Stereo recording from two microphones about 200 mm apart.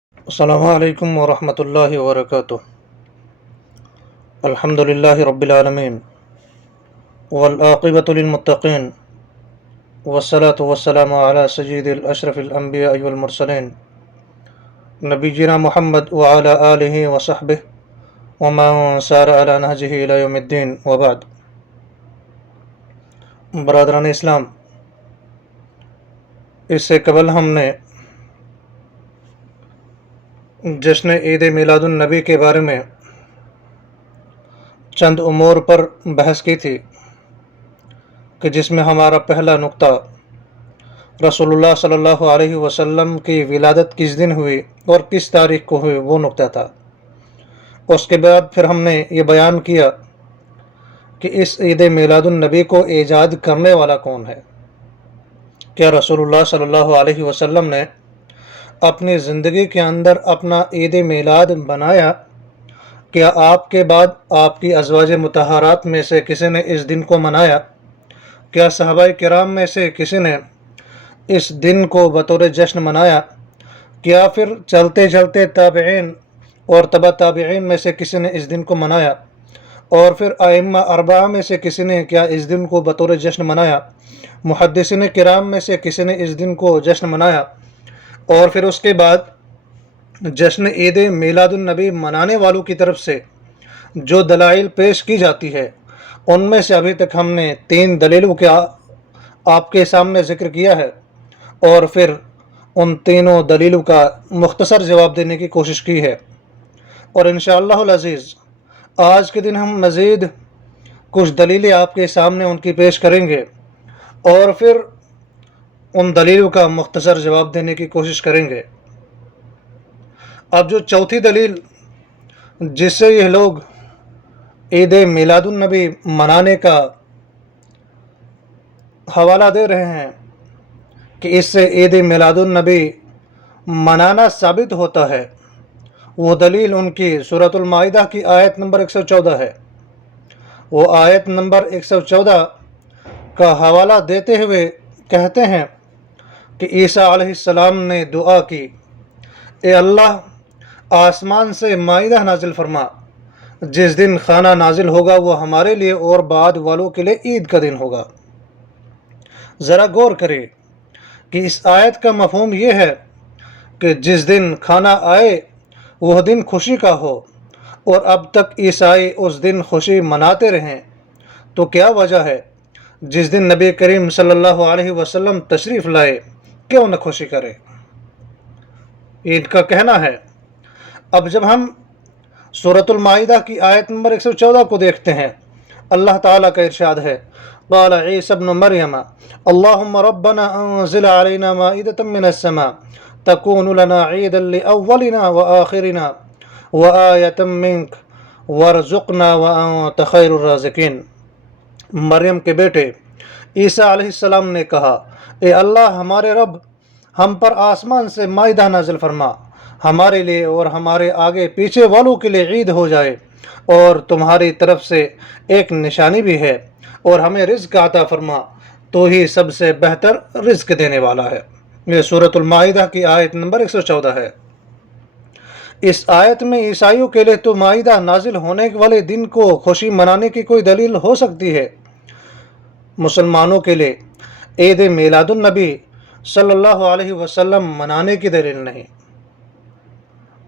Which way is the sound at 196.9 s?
30° left (ahead or behind).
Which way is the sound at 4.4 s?
30° left (ahead or behind).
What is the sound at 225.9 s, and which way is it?
Speech, 30° left (ahead or behind).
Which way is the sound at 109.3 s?
30° left (ahead or behind).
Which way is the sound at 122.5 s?
30° left (ahead or behind).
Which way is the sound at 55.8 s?
30° left (ahead or behind).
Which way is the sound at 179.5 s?
35° left (ahead or behind).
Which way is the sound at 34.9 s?
30° left (ahead or behind).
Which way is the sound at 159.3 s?
35° left (ahead or behind).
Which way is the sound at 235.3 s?
30° left (ahead or behind).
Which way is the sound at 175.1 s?
35° left (ahead or behind).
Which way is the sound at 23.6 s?
30° left (ahead or behind).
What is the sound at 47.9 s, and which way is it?
Speech, 30° left (ahead or behind).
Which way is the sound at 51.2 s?
30° left (ahead or behind).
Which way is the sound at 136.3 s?
30° left (ahead or behind).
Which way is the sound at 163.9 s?
30° left (ahead or behind).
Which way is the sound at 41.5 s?
30° left (ahead or behind).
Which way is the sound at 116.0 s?
35° left (ahead or behind).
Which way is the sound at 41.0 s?
30° left (ahead or behind).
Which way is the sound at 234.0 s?
30° left (ahead or behind).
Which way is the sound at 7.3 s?
30° left (ahead or behind).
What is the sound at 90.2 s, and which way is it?
A man's voice, 30° left (ahead or behind).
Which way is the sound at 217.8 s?
30° left (ahead or behind).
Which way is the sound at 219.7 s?
35° left (ahead or behind).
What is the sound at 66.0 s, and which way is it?
A man's voice, 35° left (ahead or behind).